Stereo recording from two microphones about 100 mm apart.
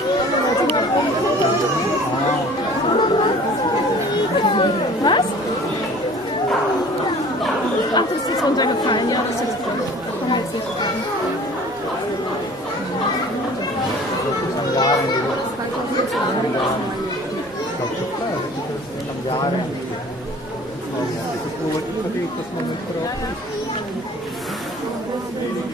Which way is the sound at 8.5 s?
50° left (ahead or behind).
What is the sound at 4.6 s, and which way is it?
Chatter, 50° left (ahead or behind).